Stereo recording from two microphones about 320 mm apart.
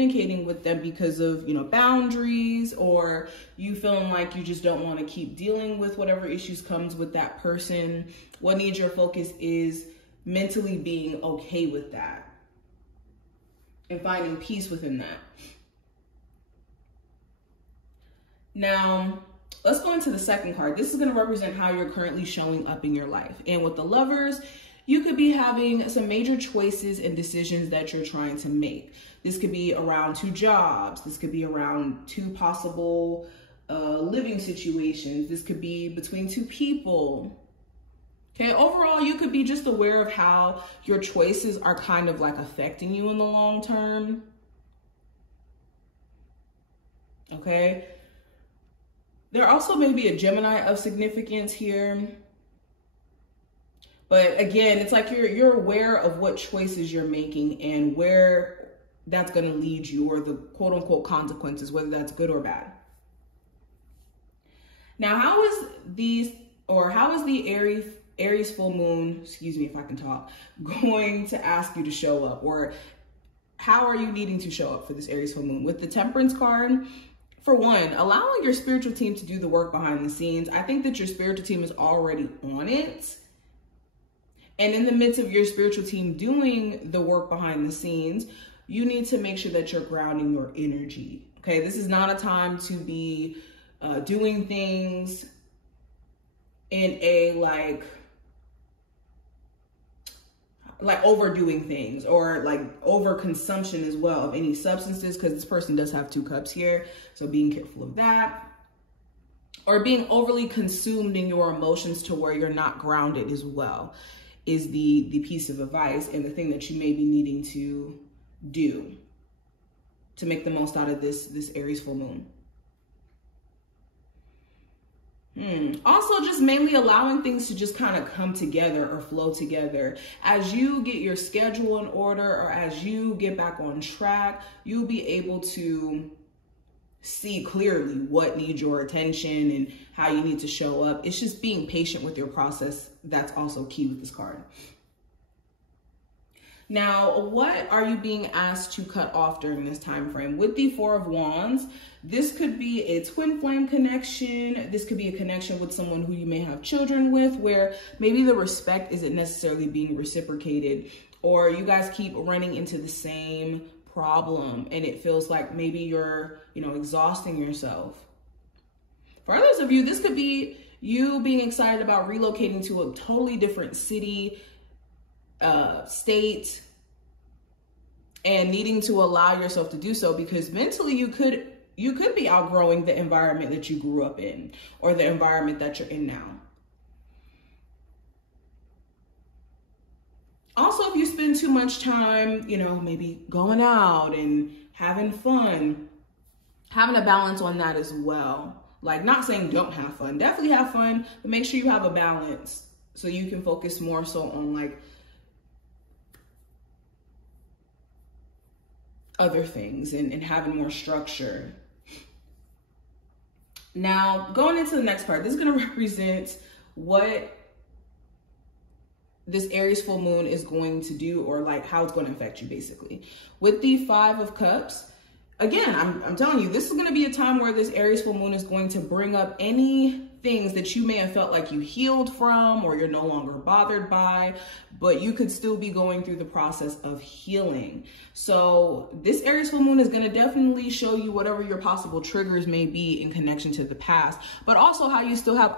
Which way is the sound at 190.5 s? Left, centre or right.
Centre.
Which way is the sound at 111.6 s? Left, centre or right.
Centre.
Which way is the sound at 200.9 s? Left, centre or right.
Centre.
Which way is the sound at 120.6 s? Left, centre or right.
Centre.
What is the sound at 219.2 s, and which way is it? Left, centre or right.
A woman's voice, centre.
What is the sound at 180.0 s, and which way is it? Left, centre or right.
A man's voice, centre.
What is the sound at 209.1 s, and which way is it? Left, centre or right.
A woman's voice, left.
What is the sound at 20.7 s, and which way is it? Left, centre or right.
Speech, centre.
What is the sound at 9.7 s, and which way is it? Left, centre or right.
Speech, centre.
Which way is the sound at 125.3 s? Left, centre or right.
Left.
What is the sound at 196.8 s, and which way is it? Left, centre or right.
A man's voice, centre.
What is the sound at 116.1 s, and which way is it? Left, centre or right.
A woman's voice, left.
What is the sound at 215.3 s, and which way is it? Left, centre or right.
A woman's voice, centre.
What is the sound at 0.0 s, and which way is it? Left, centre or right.
A man's voice, centre.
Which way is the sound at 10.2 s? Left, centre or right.
Left.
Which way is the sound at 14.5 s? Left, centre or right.
Left.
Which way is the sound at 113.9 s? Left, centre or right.
Centre.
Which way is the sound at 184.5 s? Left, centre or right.
Centre.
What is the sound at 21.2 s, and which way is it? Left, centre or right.
Speech, left.